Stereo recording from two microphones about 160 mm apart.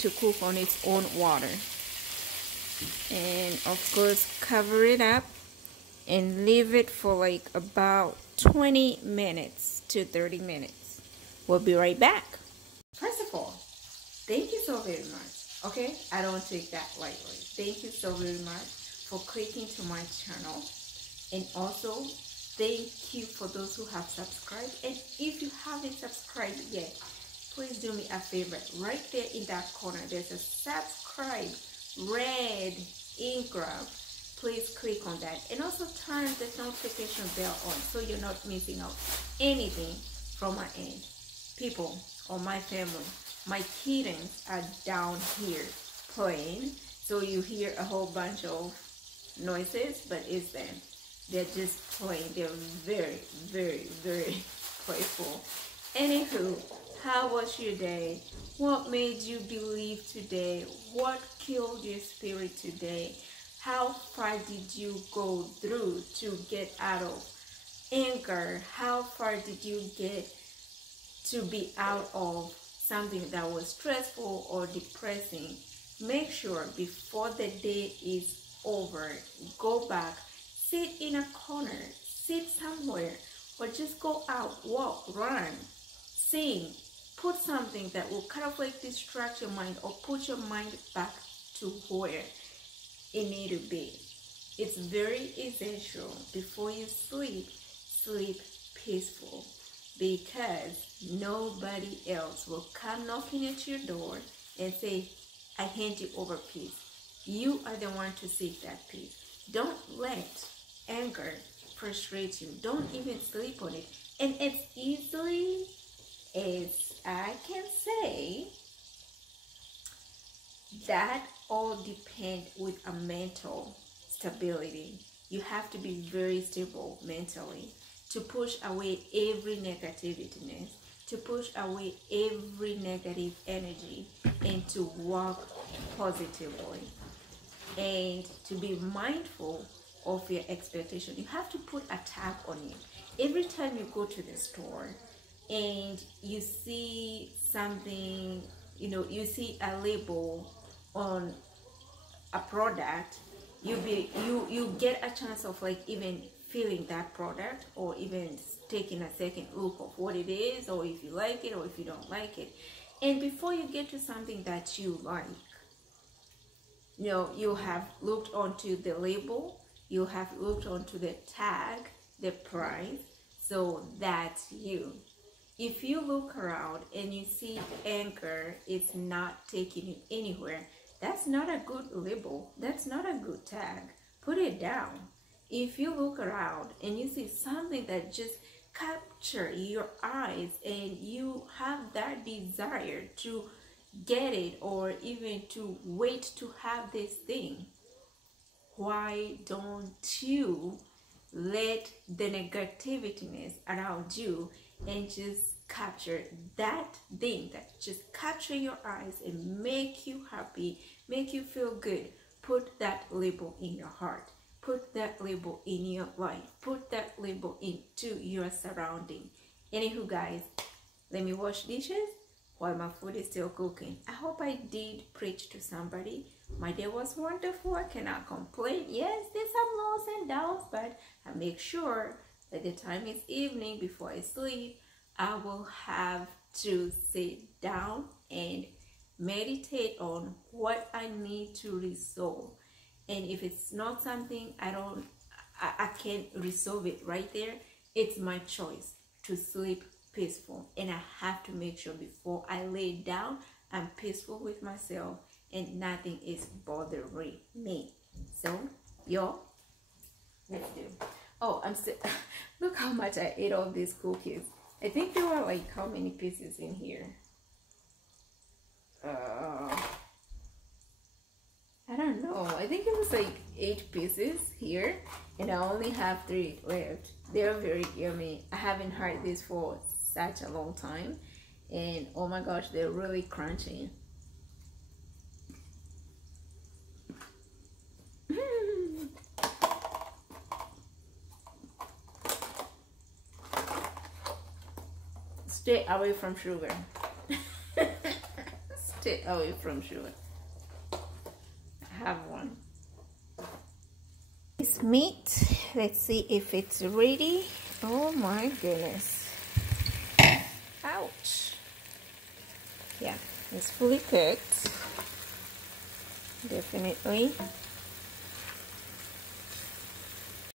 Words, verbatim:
to cook on its own water. And of course, cover it up and leave it for like about twenty minutes to thirty minutes. We'll be right back. First of all, thank you so very much. Okay, I don't take that lightly. Thank you so very much for clicking to my channel, and also thank you for those who have subscribed. And if you haven't subscribed yet, please do me a favor. Right there in that corner, there's a subscribe red ink rub. Please click on that, and also turn the notification bell on so you're not missing out anything from my end. People or my family, my kittens are down here playing, so you hear a whole bunch of noises, but it's them. They're just playing. They're very, very, very playful. Anywho, how was your day? What made you believe today? What killed your spirit today? How far did you go through to get out of anger? How far did you get to be out of something that was stressful or depressing? Make sure before the day is over, go back, sit in a corner, sit somewhere, or just go out, walk, run, sing, put something that will kind of like distract your mind or put your mind back to where it need to be. It's very essential before you sleep, sleep peaceful, because nobody else will come knocking at your door and say, I hand you over peace. You are the one to seek that peace. Don't let anger frustrate you. Don't even sleep on it. And as easily as I can say, that all depends with a mental stability. You have to be very stable mentally to push away every negativity, to push away every negative energy, and to walk positively, and to be mindful of your expectation. You have to put a tag on it. Every time you go to the store and you see something, you know, you see a label on a product, you be you you get a chance of like even feeling that product, or even taking a second look of what it is, or if you like it or if you don't like it. And before you get to something that you like, you know, you have looked onto the label, you have looked onto the tag, the price, so that's you. If you look around and you see Anchor is not taking you anywhere, that's not a good label. That's not a good tag. Put it down. If you look around and you see something that just captures your eyes and you have that desire to get it or even to wait to have this thing, why don't you let the negativity around you and just capture that thing that just capture your eyes and make you happy, make you feel good? Put that label in your heart. Put that label in your life. Put that label into your surrounding. Anywho, guys, let me wash dishes while my food is still cooking. I hope I did preach to somebody. My day was wonderful. I cannot complain. Yes, there's some lows and downs, but I make sure that the time is evening before I sleep, I will have to sit down and meditate on what I need to resolve. And if it's not something I don't, I, I can't resolve it right there, it's my choice to sleep peaceful. And I have to make sure before I lay down, I'm peaceful with myself and nothing is bothering me. So, y'all, let's do. Oh, I'm still, look how much I ate of these cookies. I think there were like how many pieces in here? Uh, I don't know. I think it was like eight pieces here, and I only have three left. They're very yummy. I haven't had this for such a long time, and oh my gosh, they're really crunchy. Stay away from sugar. Stay away from sugar. I have one. This meat, let's see if it's ready. Oh my goodness. Ouch. Yeah, it's fully cooked. Definitely.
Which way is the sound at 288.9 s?
Centre (ahead or behind).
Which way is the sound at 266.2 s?
15° right (ahead or behind).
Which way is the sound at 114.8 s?
5° right (ahead or behind).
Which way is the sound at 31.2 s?
5° right (ahead or behind).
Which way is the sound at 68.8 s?
5° right (ahead or behind).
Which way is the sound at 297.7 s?
10° right (ahead or behind).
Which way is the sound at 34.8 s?
5° right (ahead or behind).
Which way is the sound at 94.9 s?
5° right (ahead or behind).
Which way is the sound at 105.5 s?
5° right (ahead or behind).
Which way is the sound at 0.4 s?
70° right (ahead or behind).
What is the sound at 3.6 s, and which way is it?
A woman's voice, 65° right (ahead or behind).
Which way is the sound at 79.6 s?
15° right (ahead or behind).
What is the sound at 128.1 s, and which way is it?
Speech, 5° right (ahead or behind).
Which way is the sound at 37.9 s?
5° right (ahead or behind).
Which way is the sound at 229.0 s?
5° right (ahead or behind).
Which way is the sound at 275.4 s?
10° right (ahead or behind).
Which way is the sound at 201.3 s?
5° right (ahead or behind).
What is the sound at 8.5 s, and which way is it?
A woman's voice, 50° right (ahead or behind).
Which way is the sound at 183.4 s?
5° right (ahead or behind).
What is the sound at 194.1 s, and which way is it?
A woman's voice, 5° right (ahead or behind).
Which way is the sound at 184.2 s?
5° right (ahead or behind).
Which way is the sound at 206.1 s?
5° right (ahead or behind).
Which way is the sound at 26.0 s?
5° right (ahead or behind).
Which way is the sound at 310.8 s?
10° right (ahead or behind).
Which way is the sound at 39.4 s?
5° right (ahead or behind).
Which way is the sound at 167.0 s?
5° right (ahead or behind).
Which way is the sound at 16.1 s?
10° right (ahead or behind).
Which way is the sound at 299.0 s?
10° right (ahead or behind).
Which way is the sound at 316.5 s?
10° right (ahead or behind).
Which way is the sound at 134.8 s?
15° right (ahead or behind).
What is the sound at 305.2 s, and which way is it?
A woman's voice, 10° right (ahead or behind).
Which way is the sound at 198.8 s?
5° right (ahead or behind).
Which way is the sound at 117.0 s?
5° right (ahead or behind).